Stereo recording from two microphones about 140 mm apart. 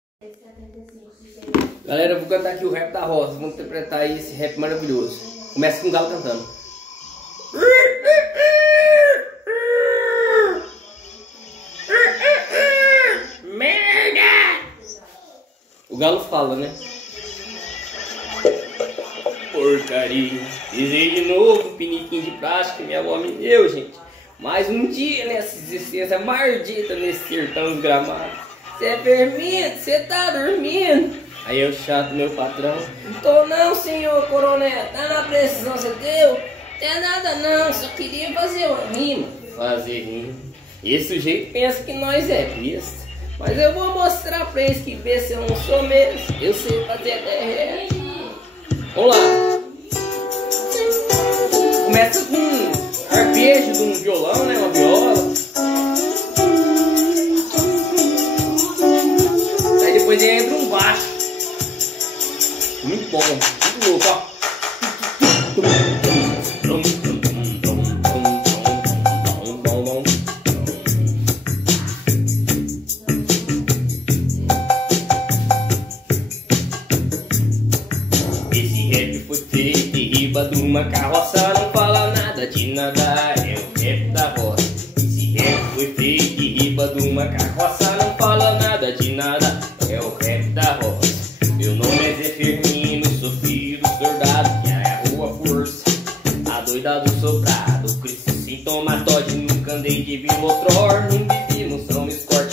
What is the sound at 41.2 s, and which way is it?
A woman's voice, 25° right (ahead or behind).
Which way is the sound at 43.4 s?
25° right (ahead or behind).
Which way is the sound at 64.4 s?
5° left (ahead or behind).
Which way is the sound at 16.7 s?
55° left (ahead or behind).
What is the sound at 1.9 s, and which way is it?
Speech, 30° right (ahead or behind).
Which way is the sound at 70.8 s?
55° left (ahead or behind).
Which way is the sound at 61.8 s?
55° left (ahead or behind).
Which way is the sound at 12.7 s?
55° left (ahead or behind).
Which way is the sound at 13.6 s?
20° right (ahead or behind).